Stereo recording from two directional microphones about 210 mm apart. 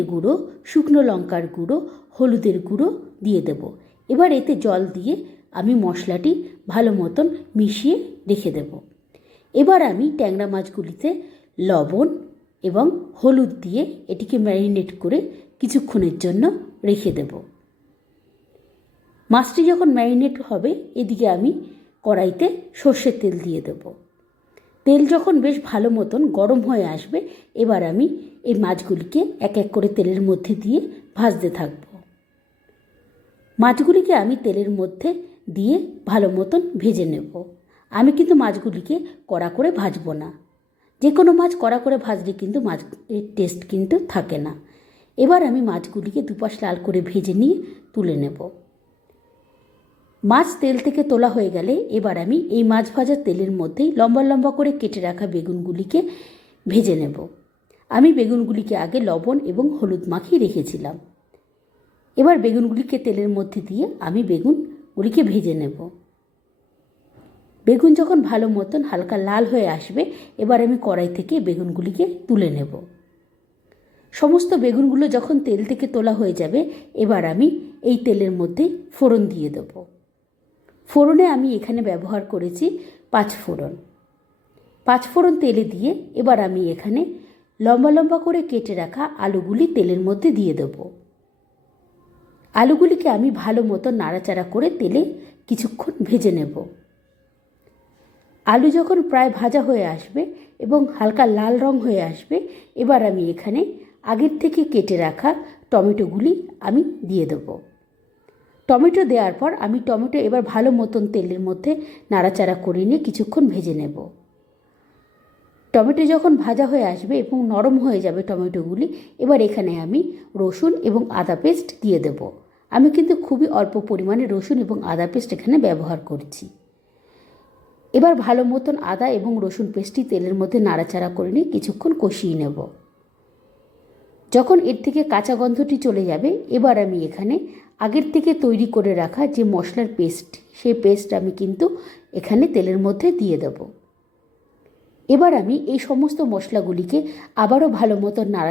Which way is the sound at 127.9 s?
15° right (ahead or behind).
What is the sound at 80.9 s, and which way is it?
A woman's voice, centre (ahead or behind).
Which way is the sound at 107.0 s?
5° left (ahead or behind).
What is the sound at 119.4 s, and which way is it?
A woman's voice, 5° left (ahead or behind).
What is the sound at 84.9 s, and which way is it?
A woman's voice, 5° left (ahead or behind).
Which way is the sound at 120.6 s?
15° right (ahead or behind).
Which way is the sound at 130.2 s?
15° right (ahead or behind).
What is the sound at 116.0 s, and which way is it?
Speech, 15° right (ahead or behind).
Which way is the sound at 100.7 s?
15° right (ahead or behind).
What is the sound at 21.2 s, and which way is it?
A woman's voice, 5° left (ahead or behind).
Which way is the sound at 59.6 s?
15° right (ahead or behind).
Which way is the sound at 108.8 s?
5° left (ahead or behind).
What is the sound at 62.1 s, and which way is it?
A woman's voice, 10° left (ahead or behind).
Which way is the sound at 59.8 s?
Centre (ahead or behind).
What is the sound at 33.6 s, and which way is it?
A woman's voice, 5° left (ahead or behind).